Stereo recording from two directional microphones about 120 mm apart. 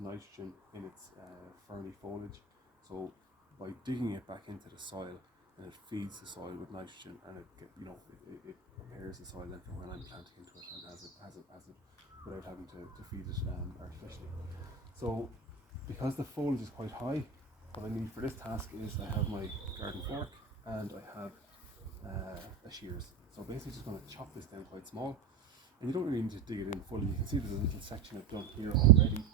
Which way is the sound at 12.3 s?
25° right (ahead or behind).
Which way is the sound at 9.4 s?
35° right (ahead or behind).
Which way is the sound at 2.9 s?
30° right (ahead or behind).